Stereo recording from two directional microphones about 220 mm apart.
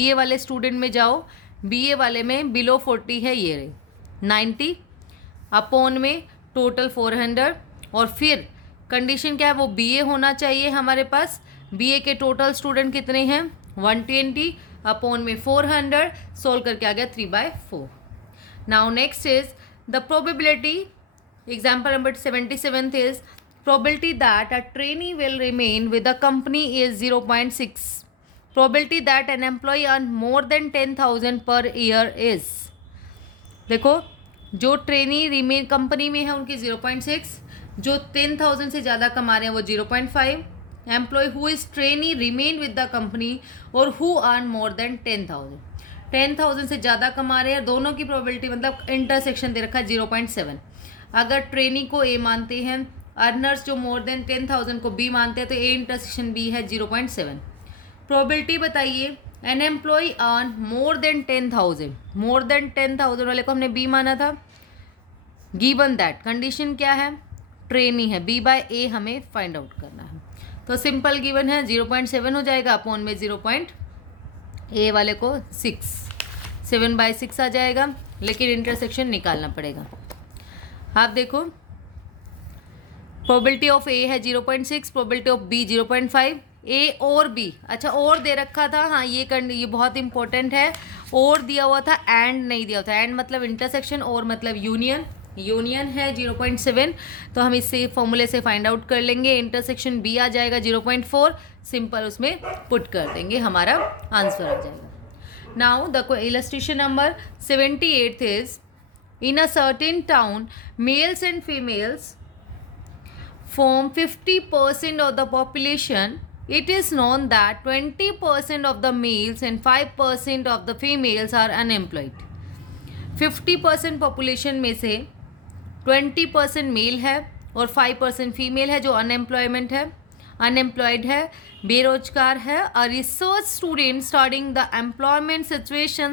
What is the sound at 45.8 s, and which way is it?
A woman's voice, 40° left (ahead or behind).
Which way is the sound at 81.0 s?
45° left (ahead or behind).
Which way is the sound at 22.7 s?
45° left (ahead or behind).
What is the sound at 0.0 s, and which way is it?
A woman's voice, 45° left (ahead or behind).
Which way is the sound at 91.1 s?
45° left (ahead or behind).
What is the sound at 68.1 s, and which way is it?
Speech, 45° left (ahead or behind).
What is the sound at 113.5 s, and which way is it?
A woman's voice, 40° left (ahead or behind).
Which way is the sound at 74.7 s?
45° left (ahead or behind).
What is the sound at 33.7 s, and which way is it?
A woman's voice, 40° left (ahead or behind).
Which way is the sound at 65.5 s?
45° left (ahead or behind).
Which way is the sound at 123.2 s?
40° left (ahead or behind).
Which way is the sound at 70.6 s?
40° left (ahead or behind).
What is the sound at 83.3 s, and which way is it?
Speech, 45° left (ahead or behind).